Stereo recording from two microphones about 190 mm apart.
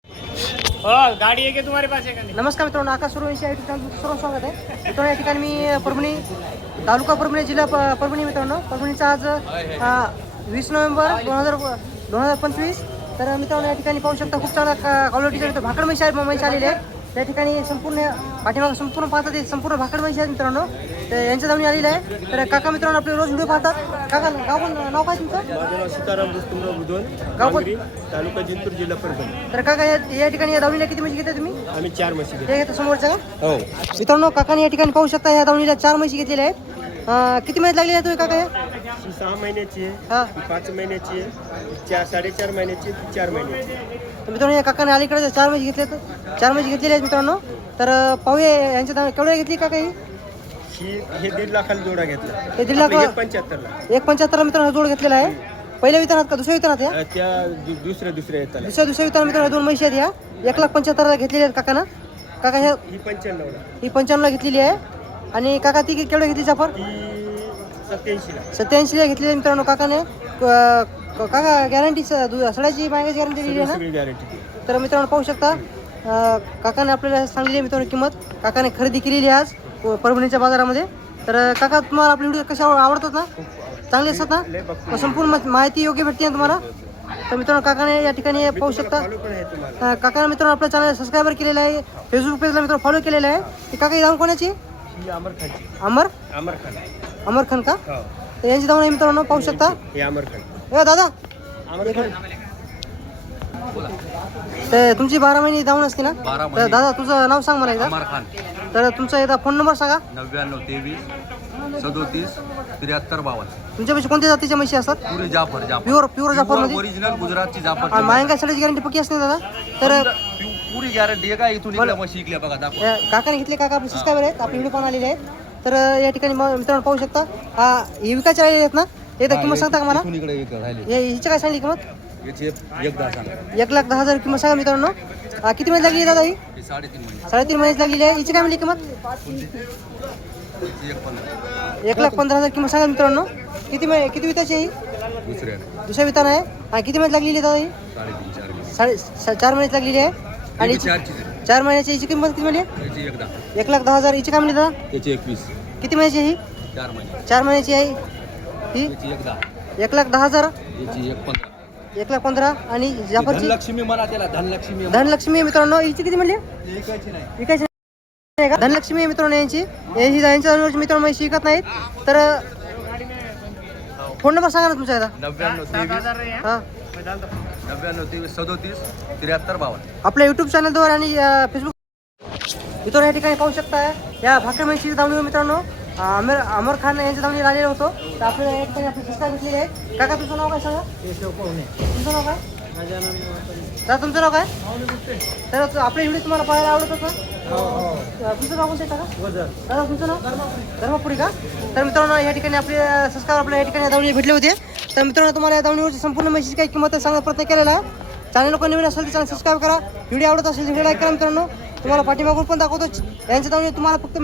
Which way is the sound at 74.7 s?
10° right (ahead or behind).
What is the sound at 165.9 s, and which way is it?
A woman's voice, 10° left (ahead or behind).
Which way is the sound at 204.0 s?
50° right (ahead or behind).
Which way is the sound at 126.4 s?
10° right (ahead or behind).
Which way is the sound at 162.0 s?
20° right (ahead or behind).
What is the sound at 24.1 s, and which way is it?
A man's voice, 10° right (ahead or behind).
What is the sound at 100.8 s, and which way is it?
A man's voice, 15° right (ahead or behind).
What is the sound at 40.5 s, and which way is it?
Speech, 90° right.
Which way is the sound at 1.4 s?
45° left (ahead or behind).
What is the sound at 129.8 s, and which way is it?
Speech, 10° right (ahead or behind).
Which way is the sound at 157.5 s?
20° right (ahead or behind).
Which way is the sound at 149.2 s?
30° right (ahead or behind).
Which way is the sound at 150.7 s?
55° right (ahead or behind).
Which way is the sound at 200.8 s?
10° right (ahead or behind).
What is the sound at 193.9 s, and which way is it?
Speech, 5° right (ahead or behind).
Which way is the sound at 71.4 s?
10° right (ahead or behind).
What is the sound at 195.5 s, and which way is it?
Speech, 5° right (ahead or behind).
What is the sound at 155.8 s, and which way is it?
Speech, centre (ahead or behind).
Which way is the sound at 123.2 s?
30° right (ahead or behind).